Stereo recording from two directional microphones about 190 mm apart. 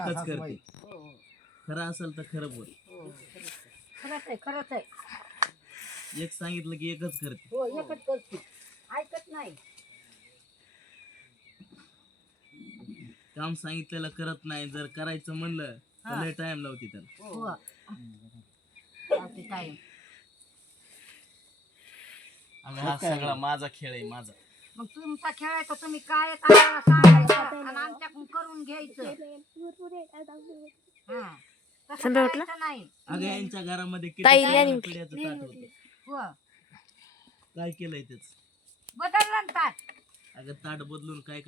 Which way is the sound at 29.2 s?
35° right (ahead or behind).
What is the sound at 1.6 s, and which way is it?
Speech, 10° left (ahead or behind).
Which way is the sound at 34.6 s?
30° left (ahead or behind).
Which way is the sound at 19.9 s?
15° left (ahead or behind).